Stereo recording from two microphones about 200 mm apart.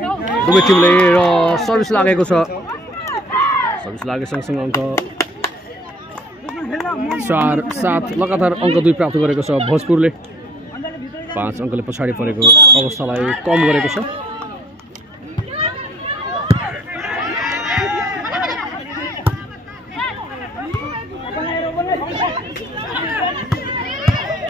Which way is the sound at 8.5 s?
30° right (ahead or behind).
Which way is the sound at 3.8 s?
5° left (ahead or behind).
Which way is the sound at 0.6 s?
5° left (ahead or behind).